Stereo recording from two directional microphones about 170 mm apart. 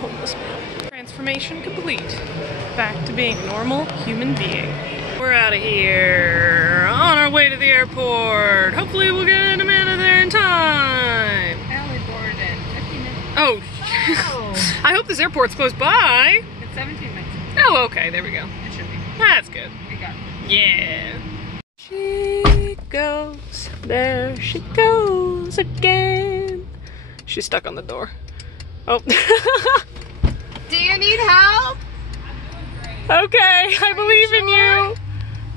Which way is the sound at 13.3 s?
20° right (ahead or behind).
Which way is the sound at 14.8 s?
20° right (ahead or behind).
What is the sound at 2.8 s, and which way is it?
Speech, 10° right (ahead or behind).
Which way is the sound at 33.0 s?
15° left (ahead or behind).